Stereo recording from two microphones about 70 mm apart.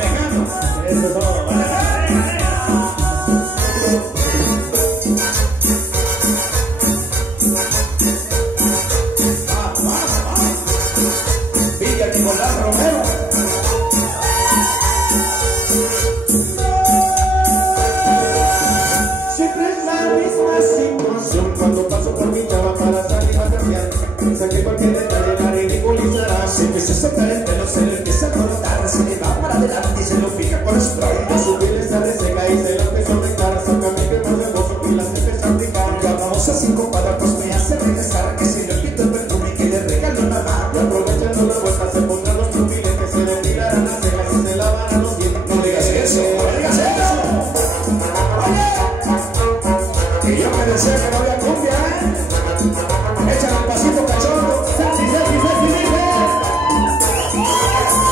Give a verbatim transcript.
Eso todo, vale, vale, vale. Vamos, vamos, vamos. Villa Nicolás Romero. Siempre es la misma situación cuando paso por mi cama para salir a cambiar. Piensa que cualquier detalle la ridiculizará. Se empieza a sacar el pelo, se le empieza a colocar, se le va para adelante y se lo fija con spray. De su piel está reseca y se lo empezó a recar. Saca mi piel más hermoso y las empieza a aplicar. Ya vamos a cinco para pues me hace regresar. Que si le quito el perfume que le regalo nada. Y aprovechando la vuelta se pondrán los pupiles, que se le tirarán las cejas y se lavarán los dientes. No digas eso, no digas eso. Oye, y yo me decía que no había cumbia, ¿eh? Échale un pasito cachondo.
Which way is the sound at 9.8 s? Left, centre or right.
Right.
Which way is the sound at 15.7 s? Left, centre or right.
Right.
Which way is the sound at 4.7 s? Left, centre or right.
Right.